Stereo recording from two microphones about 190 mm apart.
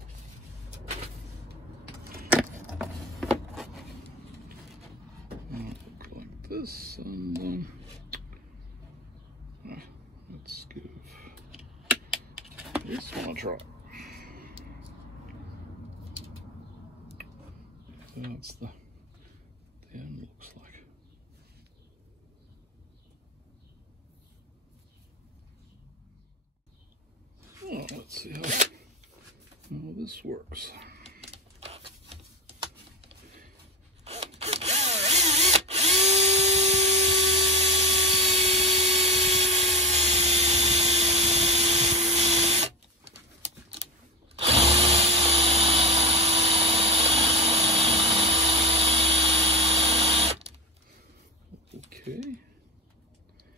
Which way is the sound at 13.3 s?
55° right (ahead or behind).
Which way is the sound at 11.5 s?
5° right (ahead or behind).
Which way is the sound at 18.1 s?
55° right (ahead or behind).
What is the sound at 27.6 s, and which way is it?
Zipper, 50° right (ahead or behind).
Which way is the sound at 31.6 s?
30° right (ahead or behind).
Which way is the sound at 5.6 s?
50° right (ahead or behind).